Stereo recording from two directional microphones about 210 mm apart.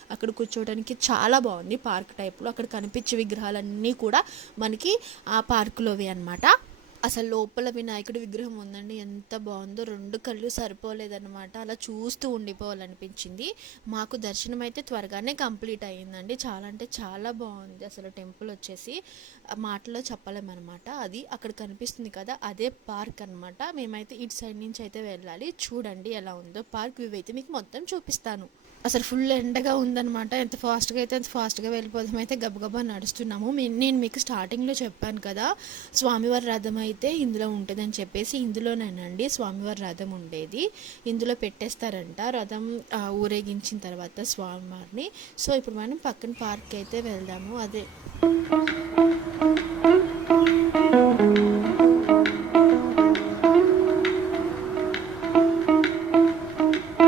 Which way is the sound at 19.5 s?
40° right (ahead or behind).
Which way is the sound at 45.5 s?
35° right (ahead or behind).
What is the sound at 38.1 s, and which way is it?
A woman's voice, 40° right (ahead or behind).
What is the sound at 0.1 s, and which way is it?
Speech, 35° right (ahead or behind).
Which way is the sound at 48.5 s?
Centre (ahead or behind).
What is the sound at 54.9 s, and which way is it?
Music, centre (ahead or behind).